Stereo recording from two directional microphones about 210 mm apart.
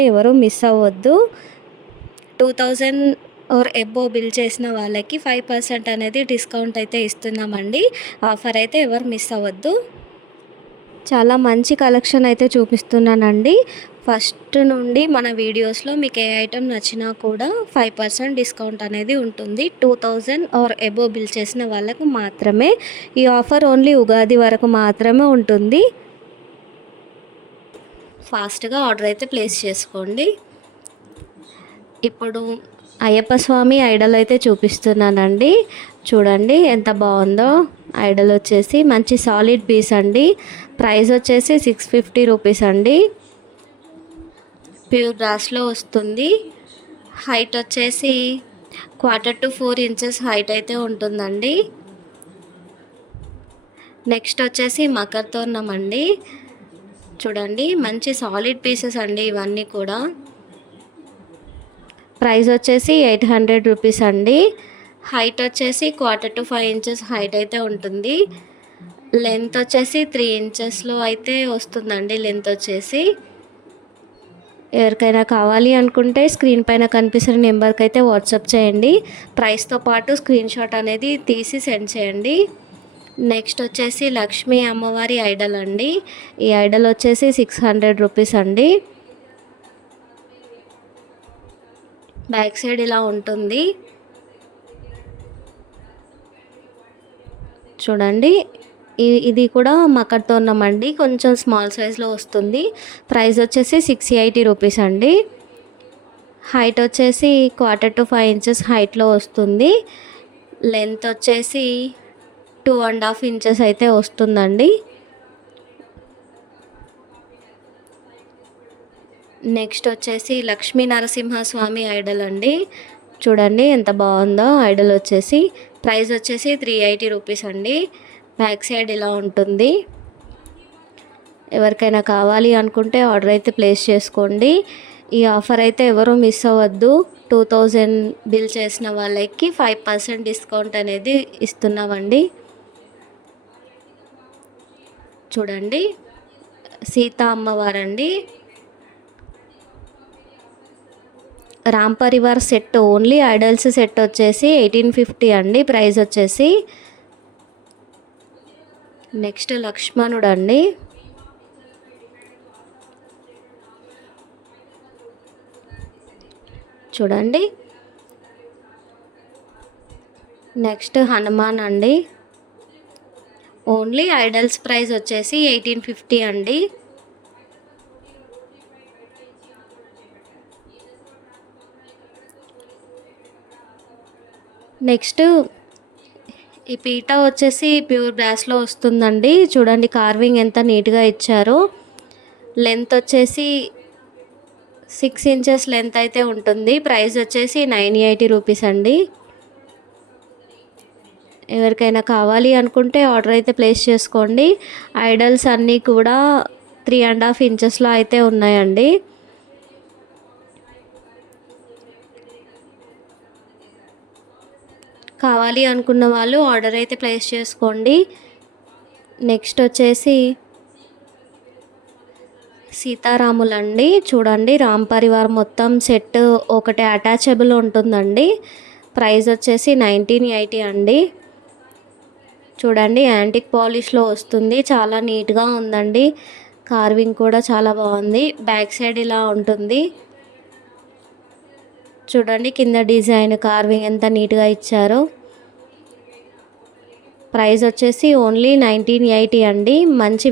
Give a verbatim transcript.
ఎవరు మిస్ అవ్వద్దు. Two thousand are above bill చేసిన వాళ్ళకి ఫైవ్ పర్సెంట్ అనేది డిస్కౌంట్ అయితే ఇస్తున్నామండి. ఆఫర్ అయితే ఎవరు మిస్ అవ్వద్దు. చాలా మంచి కలెక్షన్ అయితే చూపిస్తున్నానండి. ఫస్ట్ నుండి మన వీడియోస్లో మీకు ఏ ఐటెం నచ్చినా కూడా ఫైవ్ పర్సెంట్ డిస్కౌంట్ అనేది ఉంటుంది. Two thousand are above bill చేసిన వాళ్ళకు మాత్రమే ఈ ఆఫర్ ఓన్లీ ఉగాది వరకు మాత్రమే ఉంటుంది. ఫాస్ట్గా ఆర్డర్ అయితే ప్లేస్ చేసుకోండి. ఇప్పుడు అయ్యప్ప స్వామి ఐడల్ అయితే చూపిస్తున్నానండి. చూడండి ఎంత బాగుందో. ఐడల్ వచ్చేసి మంచి సాలిడ్ పీస్ అండి. ప్రైస్ వచ్చేసి సిక్స్ ఫిఫ్టీ రూపీస్ అండి. ప్యూర్ బ్రాస్లో వస్తుంది. హైట్ వచ్చేసి quarter to four inches height అయితే ఉంటుందండి. నెక్స్ట్ వచ్చేసి మకర తోరణం అండి. చూడండి మంచి సాలిడ్ పీసెస్ అండి ఇవన్నీ కూడా. ప్రైస్ వచ్చేసి ఎయిట్ హండ్రెడ్ రూపీస్ అండి. హైట్ వచ్చేసి quarter to five inches height అయితే ఉంటుంది. లెంత్ వచ్చేసి త్రీ ఇంచెస్లో అయితే వస్తుందండి. లెంత్ వచ్చేసి ఎవరికైనా కావాలి అనుకుంటే స్క్రీన్ పైన కనిపిస్తున్న నెంబర్కి అయితే వాట్సాప్ చేయండి. ప్రైస్తో పాటు స్క్రీన్ షాట్ అనేది తీసి సెండ్ చేయండి. నెక్స్ట్ వచ్చేసి లక్ష్మీ అమ్మవారి ఐడల్ అండి. ఈ ఐడల్ వచ్చేసి సిక్స్ హండ్రెడ్ రూపీస్ అండి. బ్యాక్ సైడ్ ఇలా ఉంటుంది. చూడండి ఇది కూడా మకర తోరణం అండి. కొంచెం స్మాల్ సైజ్లో వస్తుంది. ప్రైస్ వచ్చేసి సిక్స్ ఎయిటీ రూపీస్ అండి. హైట్ వచ్చేసి క్వార్టర్ టు ఫైవ్ ఇంచెస్ హైట్లో వస్తుంది. లెంత్ వచ్చేసి టూ అండ్ హాఫ్ ఇంచెస్ అయితే వస్తుందండి. నెక్స్ట్ వచ్చేసి లక్ష్మీ నరసింహస్వామి ఐడల్ అండి. చూడండి ఎంత బాగుందో ఐడల్ వచ్చేసి. ప్రైస్ వచ్చేసి త్రీ ఎయిటీ రూపీస్ అండి. బ్యాక్ సైడ్ ఇలా ఉంటుంది. ఎవరికైనా కావాలి అనుకుంటే ఆర్డర్ అయితే ప్లేస్ చేసుకోండి. ఈ ఆఫర్ అయితే ఎవరు మిస్ అవ్వద్దు. టూ థౌజండ్ బిల్ చేసిన వాళ్ళకి ఫైవ్ పర్సెంట్ డిస్కౌంట్ అనేది ఇస్తున్నామండి. చూడండి Sita అమ్మవారండి. Ram Parivar set only idols set వచ్చేసి ఎయిటీన్ ఫిఫ్టీ అండి ప్రైస్ వచ్చేసి. నెక్స్ట్ లక్ష్మణుడు అండి. చూడండి నెక్స్ట్ హనుమాన్ అండి. ఓన్లీ ఐడల్స్ ప్రైస్ వచ్చేసి ఎయిటీన్ ఫిఫ్టీ అండి. నెక్స్ట్ ఈ పీట వచ్చేసి ప్యూర్ బ్రాస్లో వస్తుందండి. చూడండి కార్వింగ్ ఎంత నీట్గా ఇచ్చారో. లెంత్ వచ్చేసి సిక్స్ ఇంచెస్ లెంత్ అయితే ఉంటుంది. ప్రైస్ వచ్చేసి నైన్ ఎయిటీ రూపీస్ అండి. ఎవరికైనా కావాలి అనుకుంటే ఆర్డర్ అయితే ప్లేస్ చేసుకోండి. ఐడల్స్ అన్నీ కూడా త్రీ అండ్ హాఫ్ ఇంచెస్లో అయితే ఉన్నాయండి. కావాలి అనుకున్న వాళ్ళు ఆర్డర్ అయితే ప్లేస్ చేసుకోండి. నెక్స్ట్ వచ్చేసి సీతారాములండి. చూడండి రామ్ పరివార్ మొత్తం సెట్ ఒకటి అటాచబుల్ ఉంటుందండి. ప్రైస్ వచ్చేసి నైన్టీన్ ఎయిటీ అండి. చూడండి యాంటిక్ పాలిష్లో వస్తుంది. చాలా నీట్గా ఉందండి. కార్వింగ్ కూడా చాలా బాగుంది. బ్యాక్ సైడ్ ఇలా ఉంటుంది. చూడండి కింద డిజైన్ కార్వింగ్ ఎంత నీట్గా ఇచ్చారో. ప్రైస్ వచ్చేసి ఓన్లీ నైన్టీన్ ఎయిటీ అండి. మంచి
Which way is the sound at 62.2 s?
40° right (ahead or behind).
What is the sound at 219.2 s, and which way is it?
A woman's voice, 35° right (ahead or behind).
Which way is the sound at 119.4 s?
40° right (ahead or behind).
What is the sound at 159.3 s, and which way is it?
A woman's voice, 40° right (ahead or behind).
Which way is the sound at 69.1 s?
40° right (ahead or behind).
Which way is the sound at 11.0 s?
45° right (ahead or behind).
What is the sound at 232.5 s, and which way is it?
Speech, 35° right (ahead or behind).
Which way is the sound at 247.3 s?
35° right (ahead or behind).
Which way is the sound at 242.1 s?
35° right (ahead or behind).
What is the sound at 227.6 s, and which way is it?
Speech, 30° right (ahead or behind).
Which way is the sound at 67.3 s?
40° right (ahead or behind).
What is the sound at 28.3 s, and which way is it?
Speech, 45° right (ahead or behind).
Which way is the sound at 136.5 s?
35° right (ahead or behind).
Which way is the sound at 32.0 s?
45° right (ahead or behind).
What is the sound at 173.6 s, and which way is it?
A woman's voice, 40° right (ahead or behind).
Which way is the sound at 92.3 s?
40° right (ahead or behind).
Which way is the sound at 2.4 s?
45° right (ahead or behind).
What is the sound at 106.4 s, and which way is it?
Speech, 40° right (ahead or behind).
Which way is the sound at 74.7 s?
40° right (ahead or behind).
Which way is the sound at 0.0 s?
45° right (ahead or behind).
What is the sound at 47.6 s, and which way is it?
A woman's voice, 45° right (ahead or behind).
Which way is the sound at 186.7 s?
40° right (ahead or behind).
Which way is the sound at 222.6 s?
35° right (ahead or behind).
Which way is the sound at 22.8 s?
40° right (ahead or behind).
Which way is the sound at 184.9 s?
40° right (ahead or behind).